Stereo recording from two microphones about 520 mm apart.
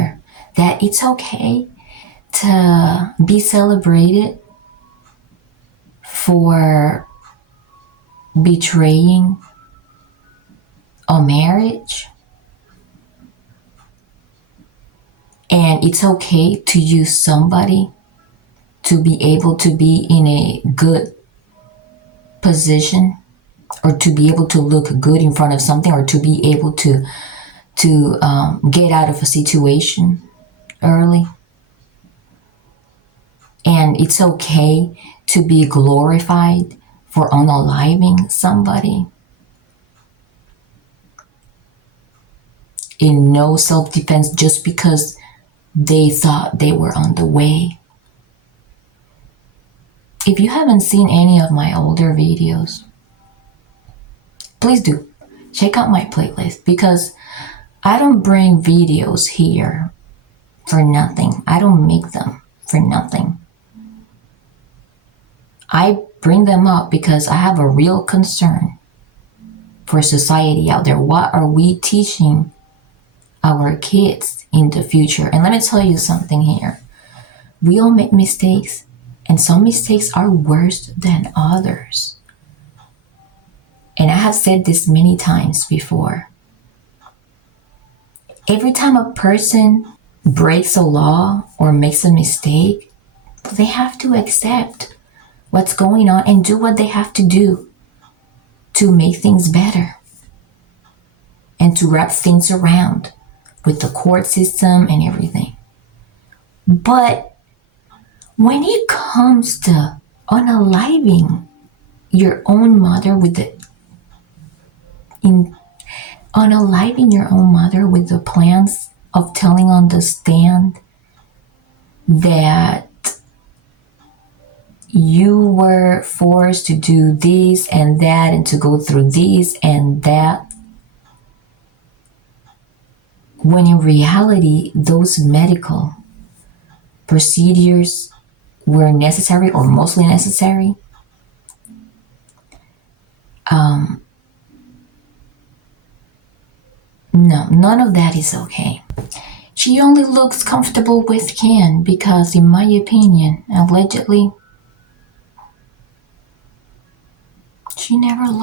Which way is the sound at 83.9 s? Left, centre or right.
Left.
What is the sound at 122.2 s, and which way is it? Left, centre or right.
Speech, left.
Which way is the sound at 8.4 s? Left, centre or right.
Left.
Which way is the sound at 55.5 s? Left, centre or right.
Left.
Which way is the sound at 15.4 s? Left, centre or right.
Left.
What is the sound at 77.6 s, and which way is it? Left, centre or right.
Speech, left.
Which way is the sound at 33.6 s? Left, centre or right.
Left.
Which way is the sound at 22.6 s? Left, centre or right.
Left.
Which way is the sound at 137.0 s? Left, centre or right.
Left.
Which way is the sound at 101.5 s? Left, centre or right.
Left.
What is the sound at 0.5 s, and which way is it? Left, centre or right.
Speech, left.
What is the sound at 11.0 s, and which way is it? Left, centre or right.
Speech, left.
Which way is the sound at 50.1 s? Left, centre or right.
Left.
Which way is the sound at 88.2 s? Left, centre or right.
Left.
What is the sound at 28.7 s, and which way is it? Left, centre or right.
Speech, left.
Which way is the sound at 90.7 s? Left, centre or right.
Left.